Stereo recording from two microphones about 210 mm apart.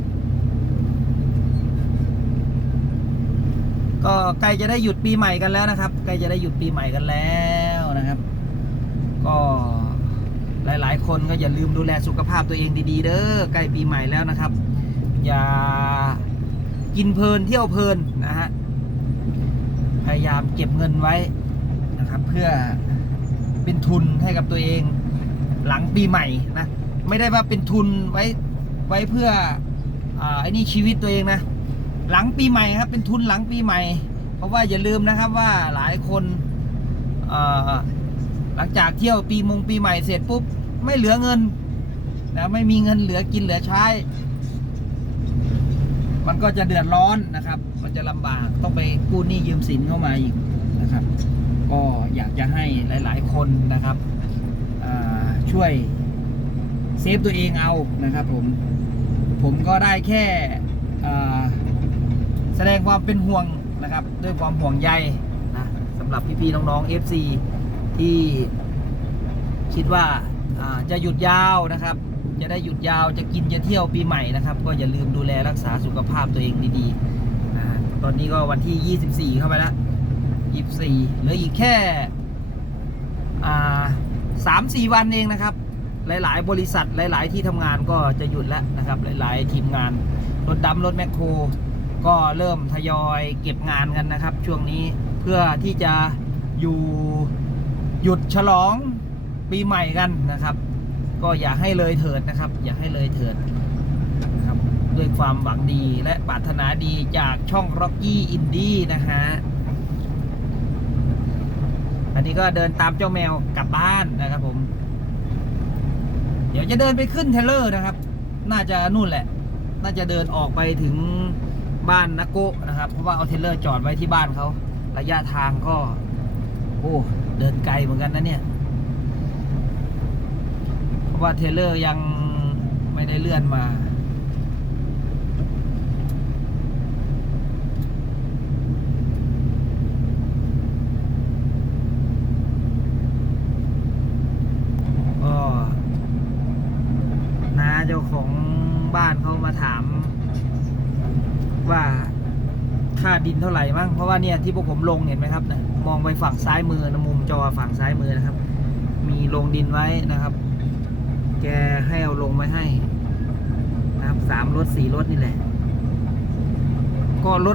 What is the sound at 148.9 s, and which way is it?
Speech, 20° left (ahead or behind).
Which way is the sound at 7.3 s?
25° left (ahead or behind).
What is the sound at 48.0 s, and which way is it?
Speech, 25° left (ahead or behind).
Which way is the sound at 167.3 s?
20° left (ahead or behind).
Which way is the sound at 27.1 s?
20° left (ahead or behind).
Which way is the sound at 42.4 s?
25° left (ahead or behind).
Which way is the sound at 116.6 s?
25° left (ahead or behind).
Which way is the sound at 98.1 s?
20° left (ahead or behind).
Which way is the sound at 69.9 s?
15° left (ahead or behind).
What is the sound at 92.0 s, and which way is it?
Speech, 20° left (ahead or behind).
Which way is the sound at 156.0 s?
20° left (ahead or behind).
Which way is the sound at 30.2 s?
20° left (ahead or behind).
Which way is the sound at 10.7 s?
20° left (ahead or behind).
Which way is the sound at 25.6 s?
20° left (ahead or behind).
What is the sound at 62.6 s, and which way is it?
Speech, 20° left (ahead or behind).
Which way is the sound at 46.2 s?
25° left (ahead or behind).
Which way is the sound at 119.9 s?
20° left (ahead or behind).